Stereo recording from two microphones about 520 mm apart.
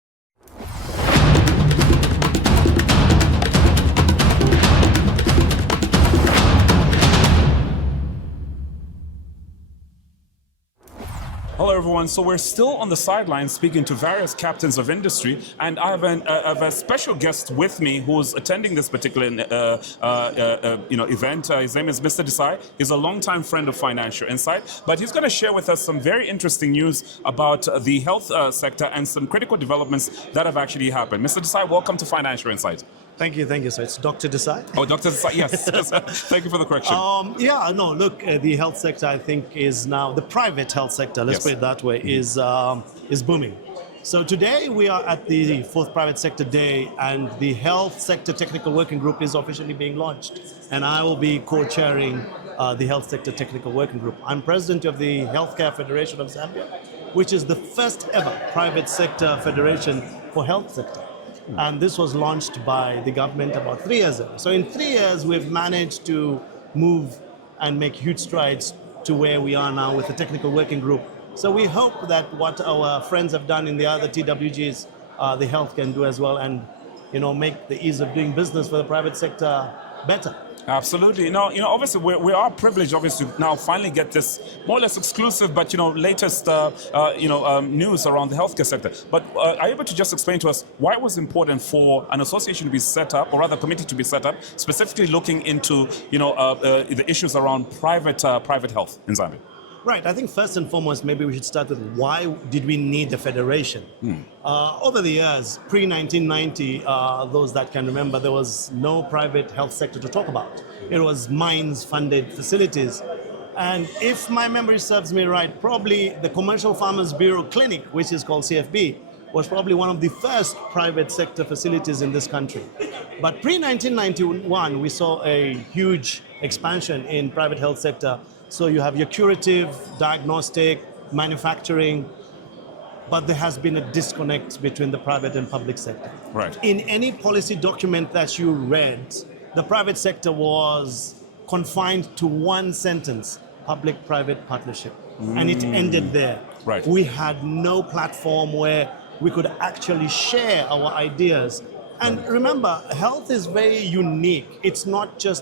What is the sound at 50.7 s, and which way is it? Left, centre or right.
A man's voice, right.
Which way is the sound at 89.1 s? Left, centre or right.
Left.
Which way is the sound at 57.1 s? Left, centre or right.
Right.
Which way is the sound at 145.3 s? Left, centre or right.
Right.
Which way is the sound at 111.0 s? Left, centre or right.
Right.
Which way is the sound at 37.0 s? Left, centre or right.
Right.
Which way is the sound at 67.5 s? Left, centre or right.
Right.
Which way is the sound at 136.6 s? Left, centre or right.
Right.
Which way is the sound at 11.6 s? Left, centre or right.
Left.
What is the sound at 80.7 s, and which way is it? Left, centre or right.
Speech, left.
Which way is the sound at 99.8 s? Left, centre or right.
Right.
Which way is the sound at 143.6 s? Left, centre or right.
Right.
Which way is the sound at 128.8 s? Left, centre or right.
Right.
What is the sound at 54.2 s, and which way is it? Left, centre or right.
A man's voice, right.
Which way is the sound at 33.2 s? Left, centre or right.
Right.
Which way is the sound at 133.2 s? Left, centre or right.
Right.